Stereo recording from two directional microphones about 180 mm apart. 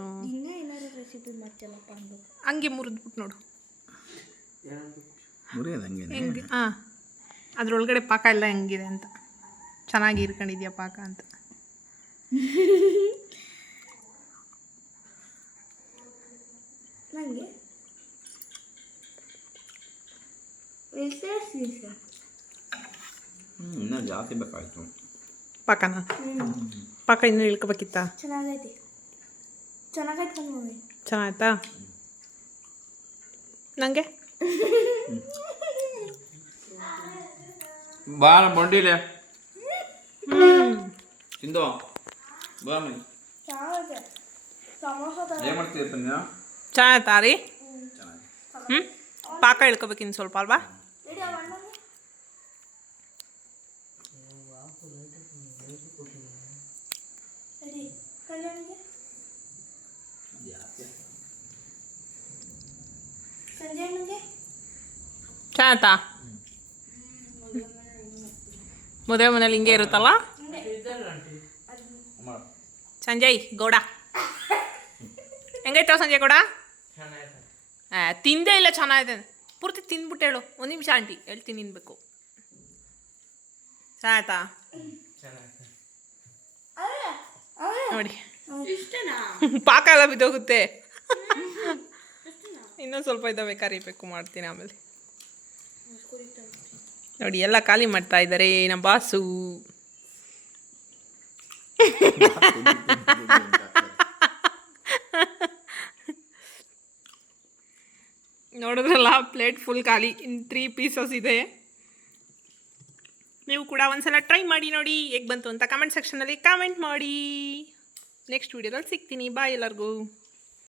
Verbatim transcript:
ಹಂಗೆ ಮುರಿದ್ಬಿಟ್ಟು ನೋಡು. ಹೆಂಗೆ ಹಾಂ ಅದ್ರೊಳಗಡೆ ಪಾಕ ಎಲ್ಲ ಹೆಂಗಿದೆ ಅಂತ, ಚೆನ್ನಾಗಿ ಇರ್ಕೊಂಡಿದ್ಯಾ ಪಾಕ ಅಂತ. ನನಗೆ ಇನ್ನೂ ಜಾಸ್ತಿ ಬೇಕಾಯಿತು ಪಾಕನ. ಪಾಕ ಇನ್ನೂ ಇಳ್ಕೊಬೇಕಿತ್ತ? ಚೆನ್ನಾಗೈತಿ ಚೆನ್ನಾಗೈತೆ ಚೆನ್ನಾಯ್ತಾ? ನನಗೆ ಬಾರ ಬಂಡಿಲೆ ತಿಂದು ಬಾ ಮೈ ಏನು ಮಾಡ್ತೀಯಪ್ಪ ನೀನು? ಚೆನ್ನಾಯ್ತಾ ರೀ? ಹ್ಞೂ ಪಾಕ ಇಳ್ಕೊಬೇಕಿನ್ನು ಸ್ವಲ್ಪ ಅಲ್ವಾ? ಚೆನ್ನಾಯ್ತಾ? ಮದುವೆ ಮನೇಲಿ ಹಿಂಗೆ ಇರುತ್ತಲ್ಲ ಸಂಜಯ್ ಗೌಡ. ಹೆಂಗೈತಾವ ಸಂಜಯ್ ಗೌಡ? ತಿಂದೇ ಇಲ್ಲ ಚೆನ್ನಾಗಿದೆ. ಪೂರ್ತಿ ತಿಂದ್ಬಿಟ್ಟು ಹೇಳು. ಒಂದು ನಿಮಿಷ ಆಂಟಿ ಹೇಳ್ತೀನಿ ತಿನ್ಬೇಕು. ಚೆನ್ನಾಯ್ತಾ? ನೋಡಿ ಪಾಕ ಎಲ್ಲ ಬಿದ್ದೋಗುತ್ತೆ. ಇನ್ನೊಂದು ಸ್ವಲ್ಪ ಇದ್ದಾವೆ ಕರಿಬೇಕು, ಮಾಡ್ತೀನಿ ಆಮೇಲೆ. ನೋಡಿ ಎಲ್ಲ ಖಾಲಿ ಮಾಡ್ತಾ ಇದ್ದಾರೆ ನಮ್ಮ ಬಾಸು. ನೋಡಿದ್ರಲ್ಲ ಪ್ಲೇಟ್ ಫುಲ್ ಖಾಲಿ. ಇನ್ನು ತ್ರೀ ಪೀಸಸ್ ಇದೆ. ನೀವು ಕೂಡ ಒಂದ್ಸಲ ಟ್ರೈ ಮಾಡಿ ನೋಡಿ ಹೇಗೆ ಬಂತು ಅಂತ ಕಮೆಂಟ್ ಸೆಕ್ಷನಲ್ಲಿ ಕಾಮೆಂಟ್ ಮಾಡಿ. ನೆಕ್ಸ್ಟ್ ವೀಡಿಯೋದಲ್ಲಿ ಸಿಗ್ತೀನಿ. ಬಾಯ್ ಎಲ್ಲರಿಗೂ.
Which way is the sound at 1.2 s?
35° right (ahead or behind).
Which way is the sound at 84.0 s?
20° left (ahead or behind).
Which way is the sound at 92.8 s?
20° left (ahead or behind).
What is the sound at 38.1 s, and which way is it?
Speech, 40° right (ahead or behind).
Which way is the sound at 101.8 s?
45° left (ahead or behind).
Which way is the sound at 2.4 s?
Centre (ahead or behind).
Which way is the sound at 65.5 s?
20° left (ahead or behind).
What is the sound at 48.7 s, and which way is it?
A woman's voice, 10° left (ahead or behind).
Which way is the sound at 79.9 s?
15° left (ahead or behind).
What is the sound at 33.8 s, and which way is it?
Speech, 5° right (ahead or behind).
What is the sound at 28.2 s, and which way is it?
Speech, 10° right (ahead or behind).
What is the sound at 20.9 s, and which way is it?
Speech, 5° right (ahead or behind).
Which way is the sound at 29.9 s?
15° right (ahead or behind).